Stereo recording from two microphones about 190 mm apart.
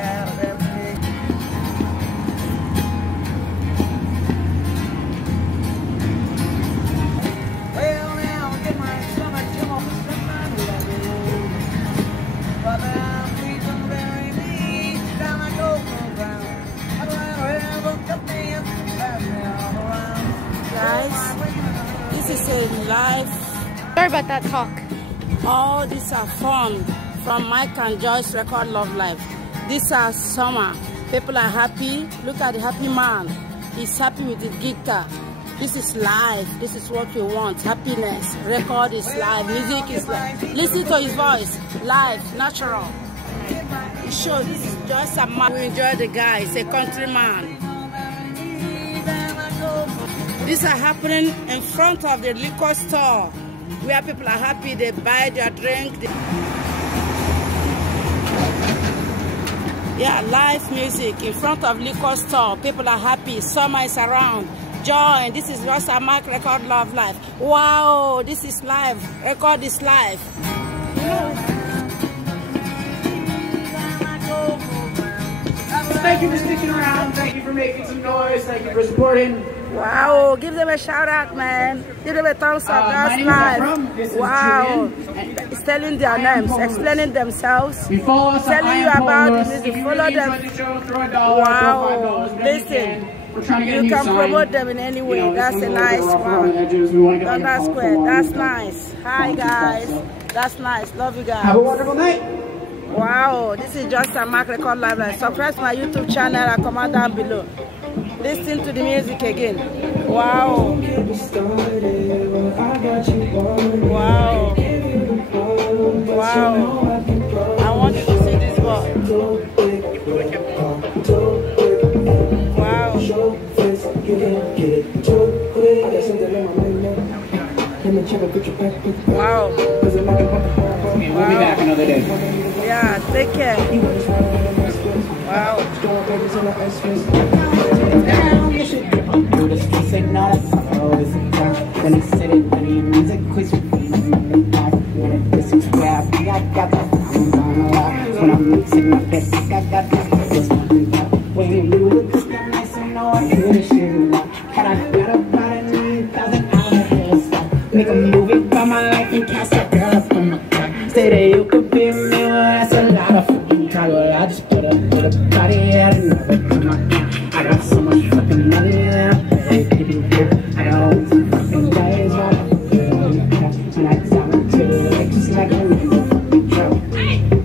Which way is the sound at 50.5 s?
45° right (ahead or behind).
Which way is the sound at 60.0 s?
35° right (ahead or behind).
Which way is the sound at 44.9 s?
35° right (ahead or behind).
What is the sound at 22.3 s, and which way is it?
Music, 30° right (ahead or behind).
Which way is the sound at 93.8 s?
10° left (ahead or behind).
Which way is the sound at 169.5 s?
5° right (ahead or behind).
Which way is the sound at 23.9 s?
Centre (ahead or behind).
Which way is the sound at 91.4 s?
5° left (ahead or behind).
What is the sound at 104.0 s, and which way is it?
A woman's voice, 10° left (ahead or behind).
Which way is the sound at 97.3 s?
10° left (ahead or behind).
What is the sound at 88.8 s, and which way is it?
A woman's voice, 10° right (ahead or behind).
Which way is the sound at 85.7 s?
10° right (ahead or behind).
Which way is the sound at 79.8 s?
5° right (ahead or behind).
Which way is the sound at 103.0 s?
5° right (ahead or behind).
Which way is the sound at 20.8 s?
20° right (ahead or behind).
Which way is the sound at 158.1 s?
Centre (ahead or behind).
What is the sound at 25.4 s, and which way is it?
Speech, 30° right (ahead or behind).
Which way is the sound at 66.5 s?
30° right (ahead or behind).